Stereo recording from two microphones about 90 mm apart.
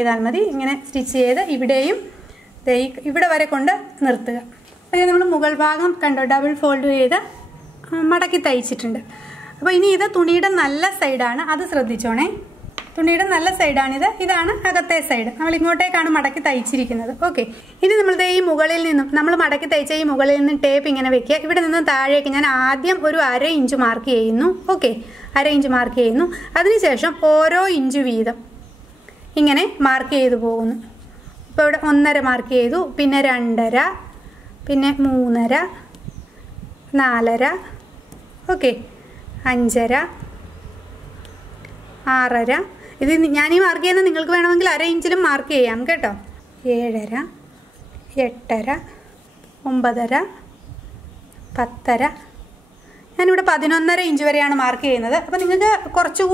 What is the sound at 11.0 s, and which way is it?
A woman's voice, 15° right (ahead or behind).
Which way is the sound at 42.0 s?
Centre (ahead or behind).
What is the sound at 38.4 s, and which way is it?
A woman's voice, centre (ahead or behind).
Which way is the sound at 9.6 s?
Centre (ahead or behind).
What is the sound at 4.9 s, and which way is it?
Speech, 20° left (ahead or behind).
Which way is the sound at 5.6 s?
35° left (ahead or behind).